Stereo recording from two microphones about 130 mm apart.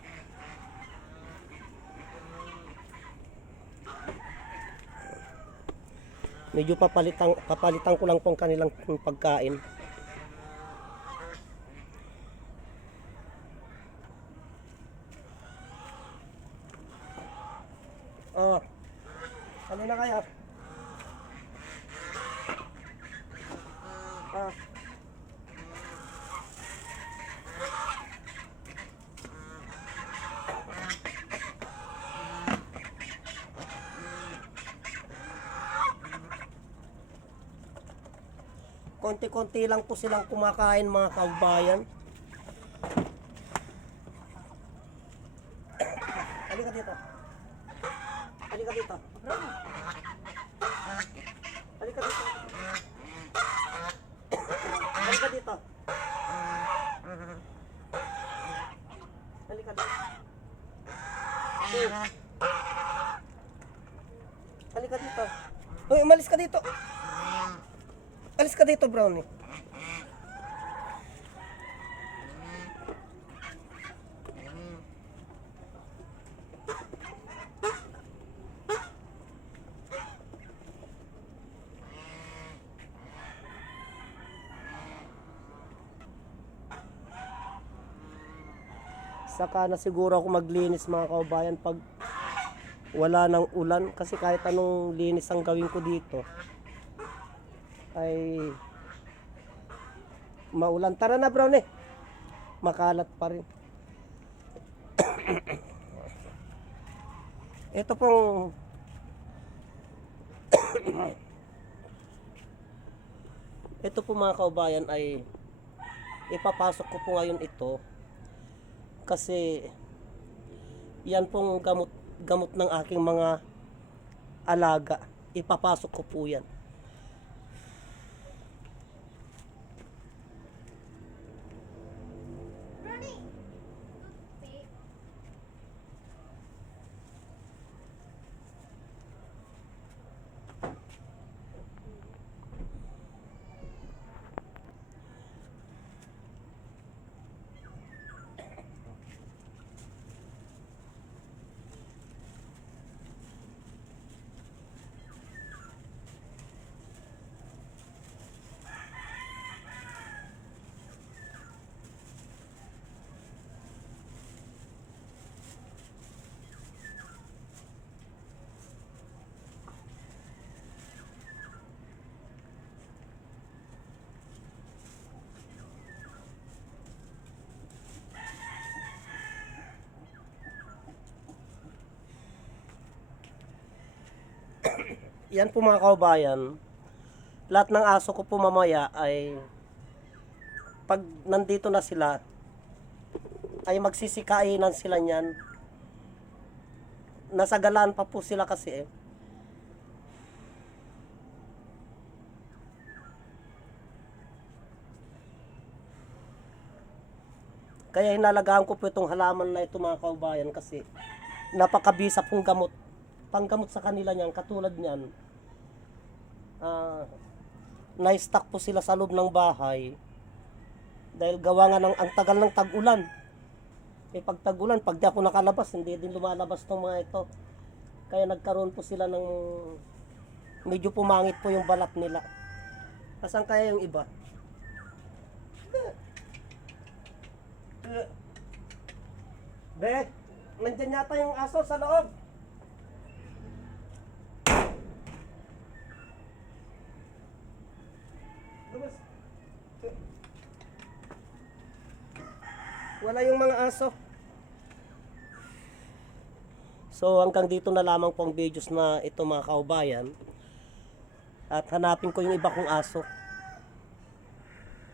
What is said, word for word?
Medyo papalitan, papalitan ko lang po ang kanilang pagkain. Oh, ano na kaya? Ah. Konti-konti lang po silang kumakain mga kabayan. Halika dito. Halika dito. Halika dito. Halika dito. Halika dito. Halika dito. Uy, umalis ka dito. Alis ka dito, Brownie. Saka na siguro ako maglinis mga kaubayan pag wala ng ulan, kasi kahit anong linis ang gawin ko dito ay maulan. Tara na, Brownie, makalat pa rin. Ito pong ito po mga kaubayan ay ipapasok ko po ngayon ito kasi yan pong gamot gamot ng aking mga alaga. Ipapasok ko po yan. Yan po mga kaubayan, lahat ng aso ko po mamaya ay pag nandito na sila ay magsisikainan sila niyan. Nasagalaan pa po sila kasi eh. Kaya hinalagaan ko po itong halaman na ito mga kaubayan kasi napakabisa pong gamot. Panggamot sa kanila niyan, katulad niyan, uh, na-stock po sila sa loob ng bahay dahil gawa nga ng ang tagal ng tag-ulan. Eh pag tag-ulan, pag di ako nakalabas, hindi din lumalabas tong mga ito. Kaya nagkaroon po sila ng medyo pumangit po yung balat nila. Asan kaya yung iba? Be, nandyan yata yung aso sa loob. Wala yung mga aso. So hanggang dito na lamang po ang videos na ito mga kaubayan. At hanapin ko yung iba kong aso.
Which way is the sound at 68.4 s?
90° right.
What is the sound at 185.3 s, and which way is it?
Speech, 90° right.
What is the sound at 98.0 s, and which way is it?
Speech, 40° right (ahead or behind).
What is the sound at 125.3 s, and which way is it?
Speech, 50° right (ahead or behind).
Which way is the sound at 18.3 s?
90° right.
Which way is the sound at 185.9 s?
20° right (ahead or behind).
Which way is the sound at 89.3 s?
25° right (ahead or behind).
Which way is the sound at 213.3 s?
50° right (ahead or behind).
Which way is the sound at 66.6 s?
Centre (ahead or behind).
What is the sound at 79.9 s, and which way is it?
Fowl, 60° left (ahead or behind).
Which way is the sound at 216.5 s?
35° right (ahead or behind).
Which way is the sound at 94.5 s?
45° right (ahead or behind).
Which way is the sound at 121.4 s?
50° right (ahead or behind).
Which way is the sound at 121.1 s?
35° right (ahead or behind).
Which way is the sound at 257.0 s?
25° right (ahead or behind).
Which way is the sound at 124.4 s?
5° right (ahead or behind).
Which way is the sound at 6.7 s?
80° right.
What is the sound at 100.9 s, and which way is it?
Speech, 30° right (ahead or behind).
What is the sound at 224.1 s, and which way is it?
Speech, 35° right (ahead or behind).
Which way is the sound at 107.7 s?
50° right (ahead or behind).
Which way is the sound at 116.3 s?
40° right (ahead or behind).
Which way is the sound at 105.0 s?
60° right (ahead or behind).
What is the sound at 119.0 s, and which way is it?
Speech, 25° right (ahead or behind).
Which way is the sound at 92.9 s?
25° right (ahead or behind).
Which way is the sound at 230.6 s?
45° right (ahead or behind).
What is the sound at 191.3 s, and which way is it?
Speech, 5° right (ahead or behind).